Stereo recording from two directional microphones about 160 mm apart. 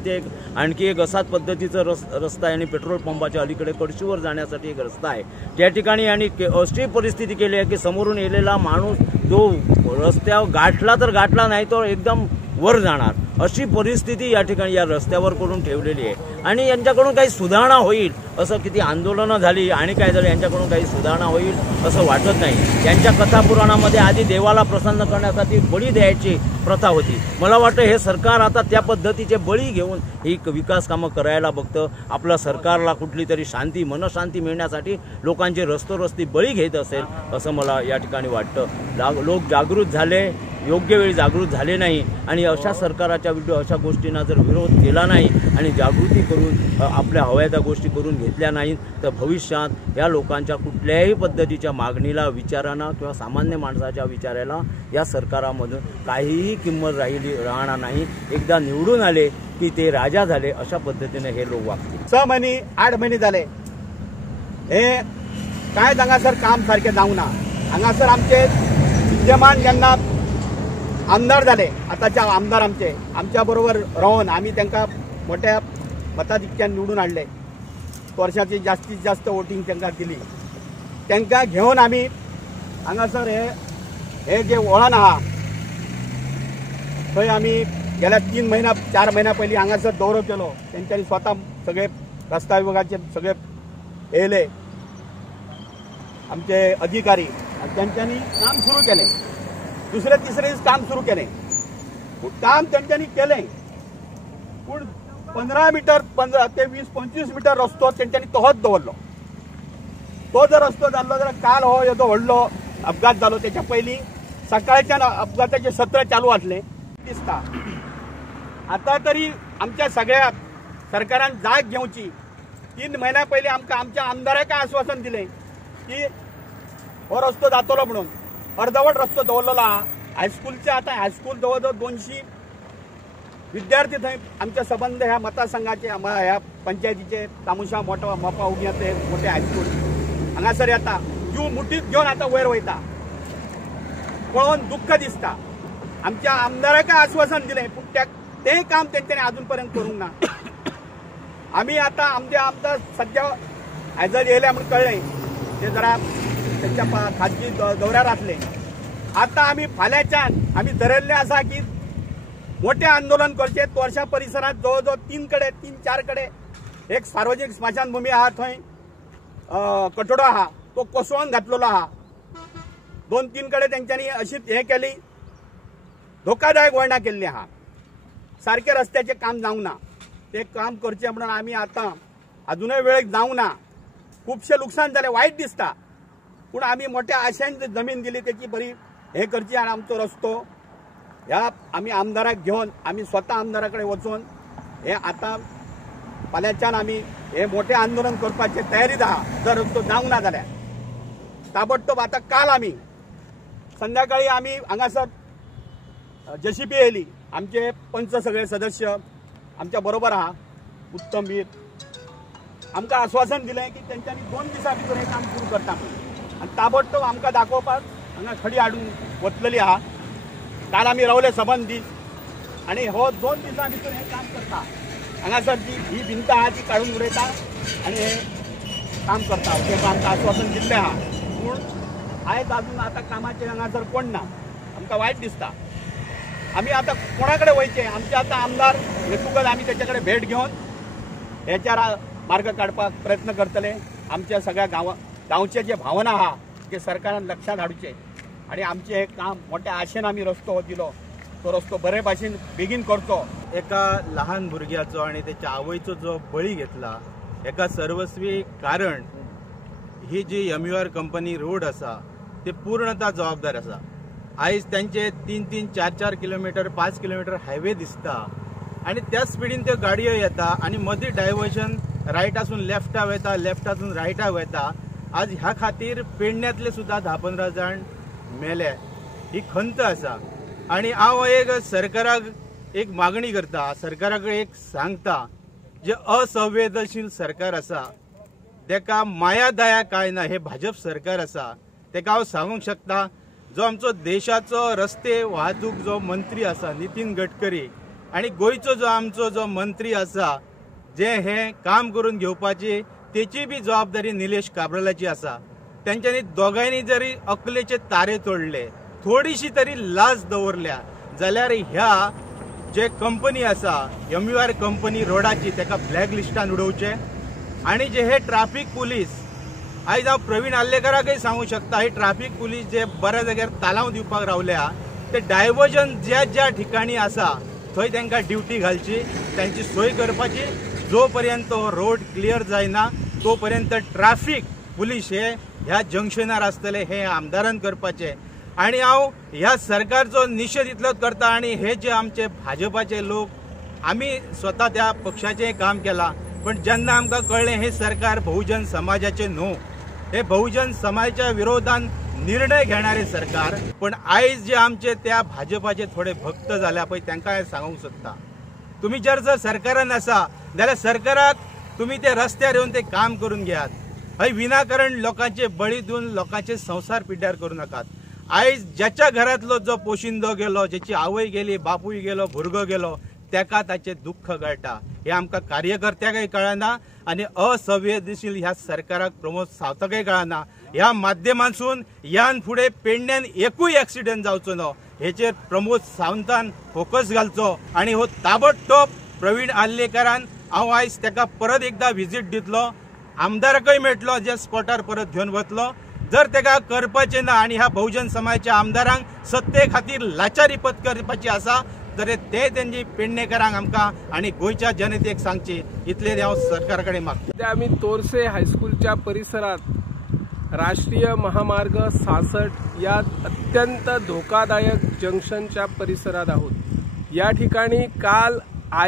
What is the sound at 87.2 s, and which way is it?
Speech, 20° left (ahead or behind).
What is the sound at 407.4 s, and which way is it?
Speech, 10° right (ahead or behind).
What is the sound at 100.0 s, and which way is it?
A man's voice, 20° left (ahead or behind).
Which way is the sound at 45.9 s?
90° left.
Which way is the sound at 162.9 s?
15° left (ahead or behind).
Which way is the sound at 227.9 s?
60° left (ahead or behind).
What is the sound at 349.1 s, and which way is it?
A man's voice, centre (ahead or behind).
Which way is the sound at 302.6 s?
5° left (ahead or behind).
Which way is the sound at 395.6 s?
Centre (ahead or behind).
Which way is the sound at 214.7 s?
90° left.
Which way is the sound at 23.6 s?
Centre (ahead or behind).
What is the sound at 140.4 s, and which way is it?
Speech, 10° left (ahead or behind).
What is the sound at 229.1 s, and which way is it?
Speech, 10° left (ahead or behind).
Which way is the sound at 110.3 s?
15° left (ahead or behind).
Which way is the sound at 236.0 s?
60° left (ahead or behind).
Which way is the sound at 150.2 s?
10° right (ahead or behind).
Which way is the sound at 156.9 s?
15° left (ahead or behind).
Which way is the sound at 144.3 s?
15° left (ahead or behind).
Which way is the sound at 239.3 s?
5° left (ahead or behind).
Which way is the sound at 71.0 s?
20° left (ahead or behind).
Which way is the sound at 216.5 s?
15° left (ahead or behind).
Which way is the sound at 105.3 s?
20° left (ahead or behind).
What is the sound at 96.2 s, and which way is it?
A man's voice, 15° left (ahead or behind).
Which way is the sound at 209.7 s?
20° left (ahead or behind).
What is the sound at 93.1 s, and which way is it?
A man's voice, 15° left (ahead or behind).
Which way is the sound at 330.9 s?
5° left (ahead or behind).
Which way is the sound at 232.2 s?
10° left (ahead or behind).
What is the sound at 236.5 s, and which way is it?
Speech, 5° left (ahead or behind).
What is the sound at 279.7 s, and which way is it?
A man's voice, 10° left (ahead or behind).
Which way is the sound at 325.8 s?
5° left (ahead or behind).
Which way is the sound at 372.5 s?
Centre (ahead or behind).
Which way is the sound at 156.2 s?
80° left.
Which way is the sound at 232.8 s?
10° left (ahead or behind).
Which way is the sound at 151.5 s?
15° left (ahead or behind).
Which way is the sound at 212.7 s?
15° left (ahead or behind).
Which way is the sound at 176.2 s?
15° left (ahead or behind).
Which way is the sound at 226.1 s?
10° left (ahead or behind).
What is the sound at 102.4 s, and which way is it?
A man's voice, 20° left (ahead or behind).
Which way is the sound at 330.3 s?
90° right.